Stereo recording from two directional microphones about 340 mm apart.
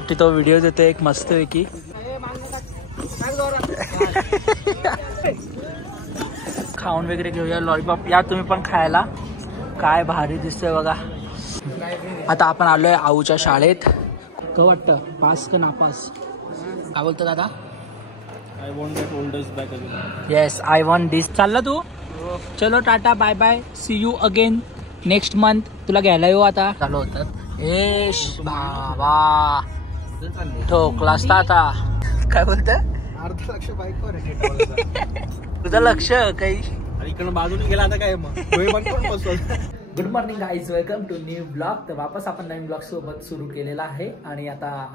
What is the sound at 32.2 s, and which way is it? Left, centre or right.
Speech, centre.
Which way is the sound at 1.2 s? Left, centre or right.
Left.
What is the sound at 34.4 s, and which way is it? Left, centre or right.
Speech, centre.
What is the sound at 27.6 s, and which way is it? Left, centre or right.
Mantra, centre.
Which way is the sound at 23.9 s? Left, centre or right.
Centre.